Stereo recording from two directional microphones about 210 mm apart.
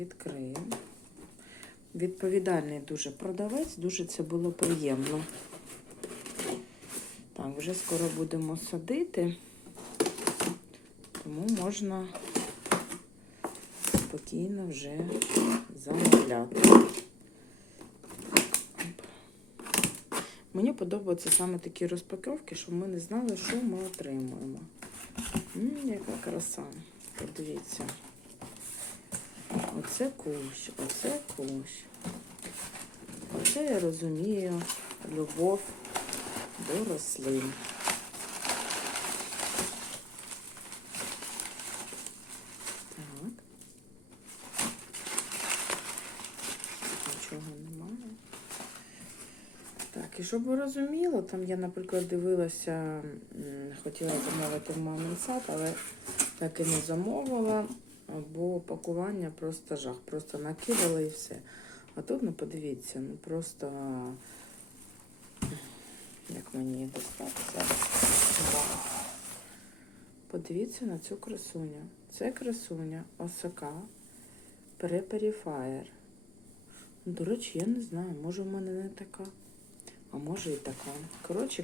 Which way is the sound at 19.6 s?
Centre (ahead or behind).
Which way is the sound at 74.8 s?
15° right (ahead or behind).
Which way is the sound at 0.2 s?
15° right (ahead or behind).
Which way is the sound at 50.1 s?
10° right (ahead or behind).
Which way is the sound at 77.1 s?
10° right (ahead or behind).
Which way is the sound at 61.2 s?
20° right (ahead or behind).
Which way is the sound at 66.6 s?
Centre (ahead or behind).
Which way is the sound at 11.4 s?
Centre (ahead or behind).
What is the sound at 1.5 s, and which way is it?
Speech, 10° right (ahead or behind).